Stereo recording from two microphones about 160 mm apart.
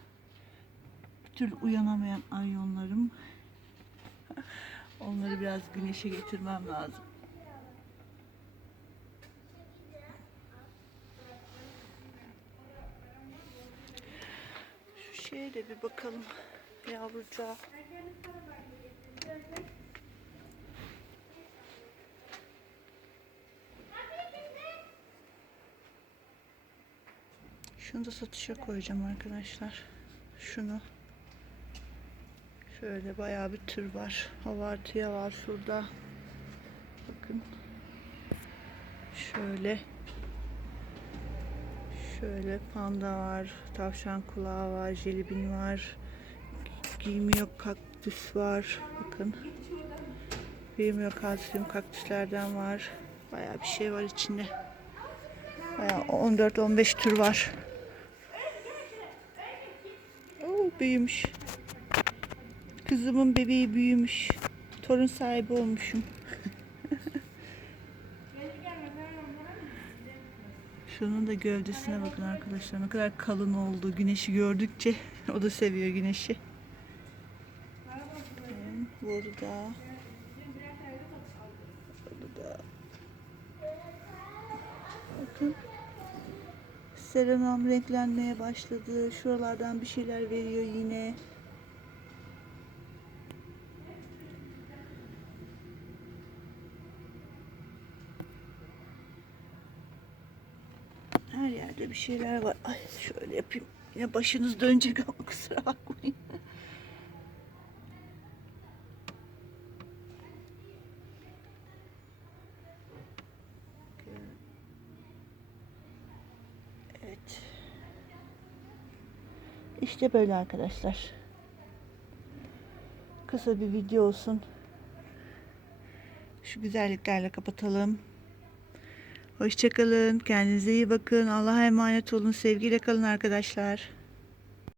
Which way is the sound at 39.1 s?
Centre (ahead or behind).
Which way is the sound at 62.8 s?
5° right (ahead or behind).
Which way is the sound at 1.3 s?
15° right (ahead or behind).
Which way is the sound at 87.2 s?
20° right (ahead or behind).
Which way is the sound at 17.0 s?
15° left (ahead or behind).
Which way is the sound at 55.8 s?
15° left (ahead or behind).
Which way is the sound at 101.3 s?
40° right (ahead or behind).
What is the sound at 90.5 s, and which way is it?
Music, 15° right (ahead or behind).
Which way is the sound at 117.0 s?
15° right (ahead or behind).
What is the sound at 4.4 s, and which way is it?
Speech, centre (ahead or behind).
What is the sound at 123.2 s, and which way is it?
Speech, 25° right (ahead or behind).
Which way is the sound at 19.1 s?
70° left (ahead or behind).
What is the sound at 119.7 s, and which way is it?
Speech, 25° right (ahead or behind).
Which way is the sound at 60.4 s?
5° right (ahead or behind).